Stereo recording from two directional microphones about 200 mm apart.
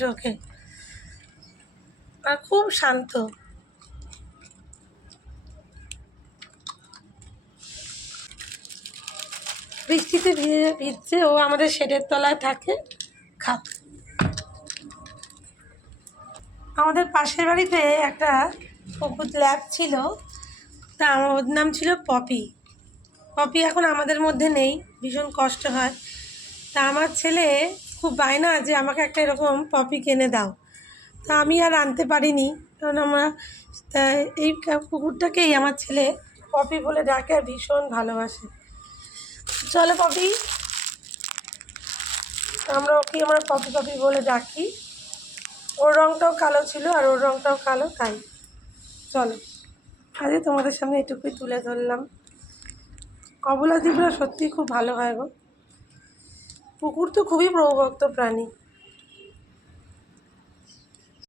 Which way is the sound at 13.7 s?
50° right (ahead or behind).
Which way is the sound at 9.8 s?
10° left (ahead or behind).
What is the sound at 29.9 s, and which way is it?
A woman's voice, 10° left (ahead or behind).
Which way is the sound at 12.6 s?
15° left (ahead or behind).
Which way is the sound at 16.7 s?
10° left (ahead or behind).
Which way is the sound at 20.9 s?
10° left (ahead or behind).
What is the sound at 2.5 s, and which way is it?
Speech, 15° left (ahead or behind).